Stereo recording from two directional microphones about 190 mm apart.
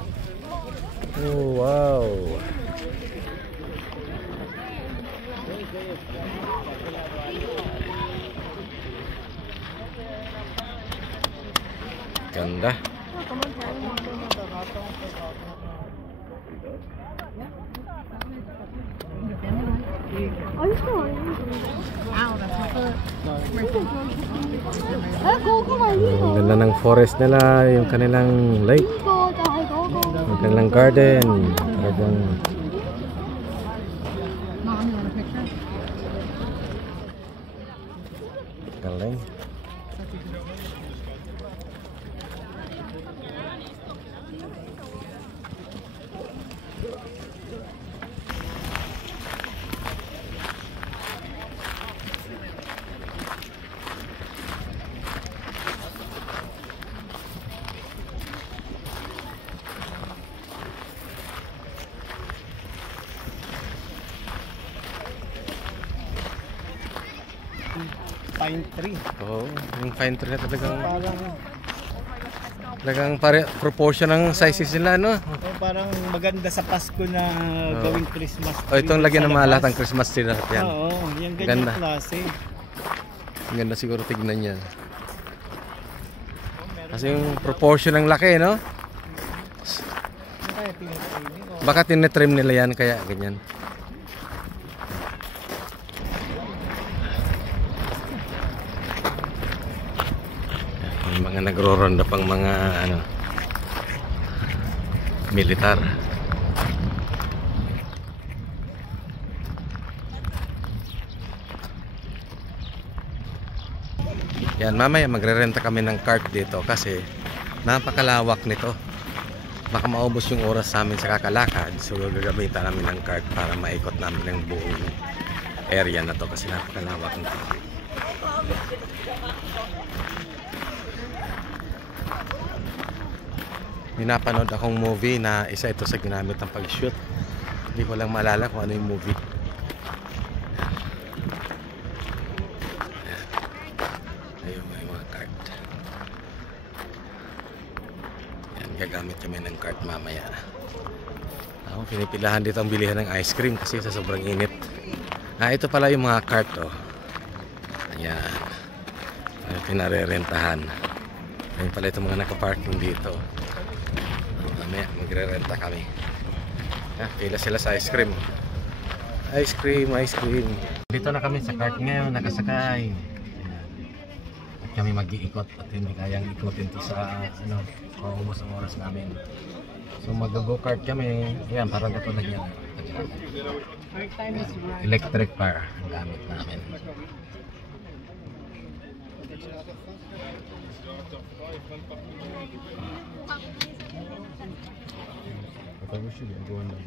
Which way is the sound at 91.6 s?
5° right (ahead or behind).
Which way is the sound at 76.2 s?
55° right (ahead or behind).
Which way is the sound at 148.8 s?
Centre (ahead or behind).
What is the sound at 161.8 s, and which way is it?
Speech, 5° right (ahead or behind).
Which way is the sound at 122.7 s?
Centre (ahead or behind).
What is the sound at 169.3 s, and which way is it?
Speech, 10° right (ahead or behind).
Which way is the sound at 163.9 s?
Centre (ahead or behind).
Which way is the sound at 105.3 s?
Centre (ahead or behind).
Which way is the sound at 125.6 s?
10° right (ahead or behind).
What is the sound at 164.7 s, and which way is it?
Speech, centre (ahead or behind).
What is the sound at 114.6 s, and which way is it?
Speech, 5° right (ahead or behind).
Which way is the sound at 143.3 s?
5° left (ahead or behind).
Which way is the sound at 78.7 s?
10° right (ahead or behind).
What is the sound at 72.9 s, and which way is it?
Speech, 5° right (ahead or behind).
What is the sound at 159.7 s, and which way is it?
Speech, centre (ahead or behind).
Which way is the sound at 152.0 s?
Centre (ahead or behind).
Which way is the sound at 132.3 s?
5° left (ahead or behind).